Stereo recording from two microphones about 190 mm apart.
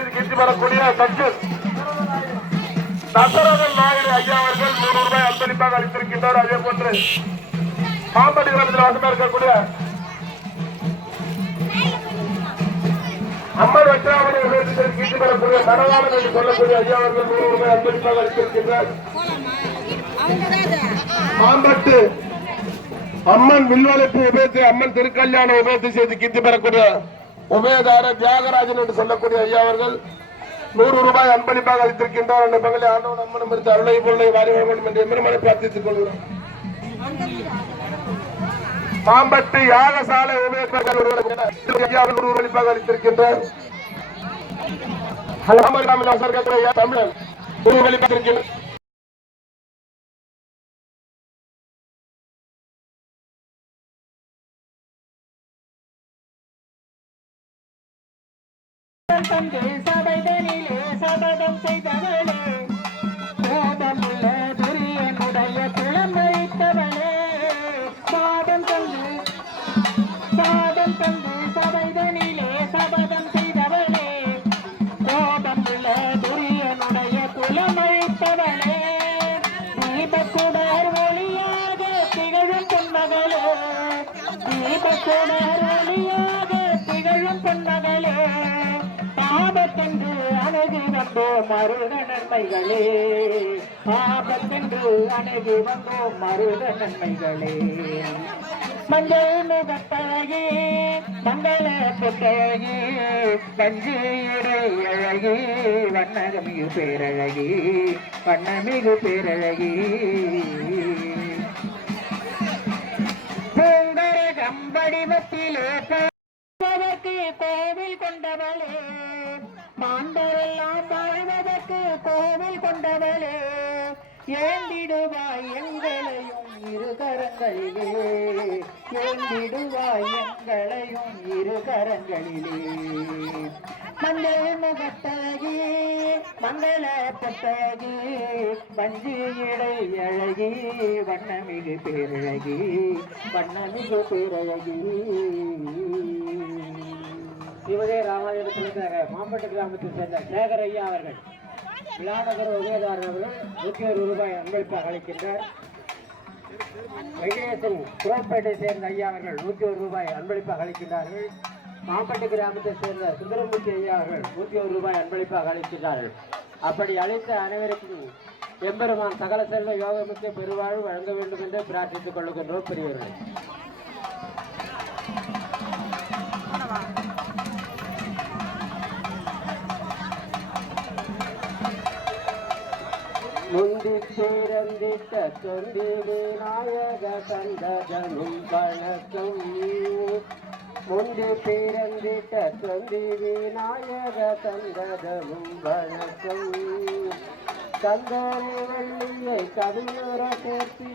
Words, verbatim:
கீர்த்தி வரக்கூடிய சச்சின் தசரதன் நாயுடு ஐயா அவர்கள் நூறு ரூபாய் அன்பளிப்பாக அளித்திருக்கின்றார். அதே போன்று மாம்பட்டி கிராமத்தில் வாசமா இருக்கக்கூடிய அம்மன் வச்சாமணி கீர்த்தி வரக்கூடிய மனவாளன் என்று சொல்லக்கூடிய ஐயா அவர்கள் நூறு ரூபாய் அன்பளிப்பாக அளித்திருக்கின்றார். மாம்பட்டு அம்மன் வில்வளைப்பு உபயத்தை அம்மன் திருக்கல்யாண உபயத்தை செய்து கீர்த்தி பெறக்கூடிய உபயதார தியாகராஜன் என்று சொல்லக்கூடிய ஐயா அவர்கள் நூறு ரூபாய் அன்பளிப்பாக அளித்திருக்கின்றார். அந்த பகலை ஆண்டவன் அம்மனும் எடுத்து அருளை பொருளை வாரி வேண்டும் என்று எம்பெருமானை பிரார்த்தித்துக் கொள்கிறோம். மாம்பட்டு யாகசாலை உபயத்தார்கள் நூறு ரூபாய் அளித்திருக்கின்றார். தமிழன் நூறு வெளிப்பட்டிருக்கின்றார். தந்தை சபைதனிலே சபதம் செய்தவளே கோபமுள்ள துரியனுடைய குளம் வைத்தவளே சாதம் தந்து சாதம் தந்து சபைதனிலே சபதம் செய்தவளே கோபமுள்ள துரியனுடைய குளம் வைத்தவளே தீபக்குடர் ஒளியாக திகழும் பொன்னகளே தீபக்குடர் ஒளியாக திகழும் பொன்னகளே ஆபத்தென்று அணுகி வந்தோம் மருத நன்மைகளே ஆபத்தென்று அணுகி வந்தோம் மருத நன்மைகளே மஞ்சள் முகத்தழகி மங்கள பொட்டழகி கஞ்சியுடை அழகி வண்ணமிகு பேரழகி வண்ணமிகு பேரழகி பூங்கரகம் வடிவத்திலே கோவில் கொண்டவளே மாந்தரெல்லாம் வாழ்வதற்கு கோவில் கொண்டவளே ஏந்திடுவாய் எங்களையும் இரு கரங்களிலே ஏந்திடுவாய் எங்களையும் இரு கரங்களிலே மஞ்சள் முகத்தழகி மங்கள பொட்டழகி வஞ்சி இடை அழகி வண்ணமிகு பேரழகி வண்ணமிகு பேரழகி சிவகே ராமாயணத்தில் மாம்பட்டு கிராமத்தில் சேர்ந்த சேகர் ஐயா அவர்கள் விழாநகர உதயதாரர் அவர்கள் நூற்றி ஒரு ரூபாய் அன்பளிப்பாக அளிக்கின்றார். வெங்கடேசன் குரோப்பேட்டை சேர்ந்த ஐயா அவர்கள் நூற்றி ஒரு ரூபாய் அன்பளிப்பாக அளிக்கின்றார்கள். மாம்பட்டு கிராமத்தை சேர்ந்த சுந்தரமூர்த்தி ஐயா அவர்கள் நூற்றி ஒரு ரூபாய் அன்பளிப்பாக அளிக்கின்றார்கள். அப்படி அளித்த அனைவருக்கும் எம்பெருமான் சகல செல்வ யோகமிக்க பெருவாழ்வு வழங்க வேண்டும் என்று பிரார்த்தித்துக் கொள்ளுகின்றோம். பெரியவர்கள் முந்தி பிறந்திட்ட தொந்தி விநாயக சந்ததனும் வணக்கம் முந்தி பிறந்திட்ட தொந்தி விநாயக சந்ததனும் வணக்கம் கந்தனை வள்ளியை கவிஞர சேர்த்தி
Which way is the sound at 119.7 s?
45° left (ahead or behind).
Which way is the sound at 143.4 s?
30° left (ahead or behind).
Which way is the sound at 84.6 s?
30° left (ahead or behind).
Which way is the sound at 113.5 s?
65° left (ahead or behind).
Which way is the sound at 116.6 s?
45° left (ahead or behind).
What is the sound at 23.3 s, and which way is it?
A man's voice, 55° left (ahead or behind).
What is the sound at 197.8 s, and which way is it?
Speech, 20° left (ahead or behind).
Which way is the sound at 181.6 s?
5° left (ahead or behind).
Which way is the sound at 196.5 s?
5° left (ahead or behind).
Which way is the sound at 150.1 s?
35° right (ahead or behind).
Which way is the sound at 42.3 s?
Centre (ahead or behind).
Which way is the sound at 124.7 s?
45° left (ahead or behind).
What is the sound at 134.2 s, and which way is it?
Music, 45° left (ahead or behind).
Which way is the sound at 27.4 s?
30° left (ahead or behind).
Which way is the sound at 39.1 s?
15° left (ahead or behind).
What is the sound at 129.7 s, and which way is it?
Speech, 45° left (ahead or behind).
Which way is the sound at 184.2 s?
20° left (ahead or behind).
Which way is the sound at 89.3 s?
35° left (ahead or behind).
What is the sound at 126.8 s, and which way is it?
Speech, 45° left (ahead or behind).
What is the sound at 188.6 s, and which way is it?
Speech, 25° left (ahead or behind).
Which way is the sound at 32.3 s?
10° right (ahead or behind).